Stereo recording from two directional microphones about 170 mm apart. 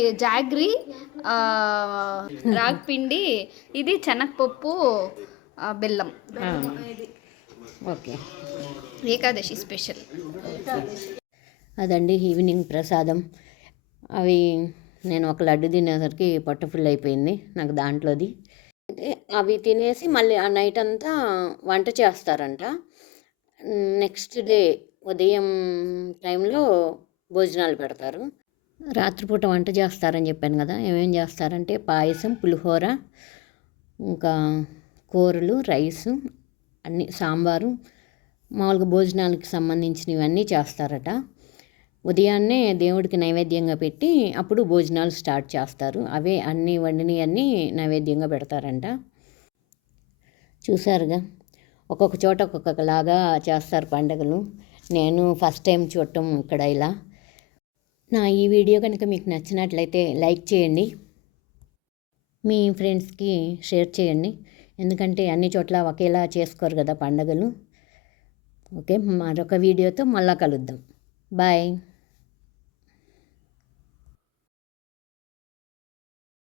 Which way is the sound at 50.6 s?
30° left (ahead or behind).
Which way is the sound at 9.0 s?
Centre (ahead or behind).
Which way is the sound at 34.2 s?
30° left (ahead or behind).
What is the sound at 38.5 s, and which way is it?
Speech, 35° left (ahead or behind).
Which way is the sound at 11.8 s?
35° left (ahead or behind).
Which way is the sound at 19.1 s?
30° left (ahead or behind).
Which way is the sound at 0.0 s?
Centre (ahead or behind).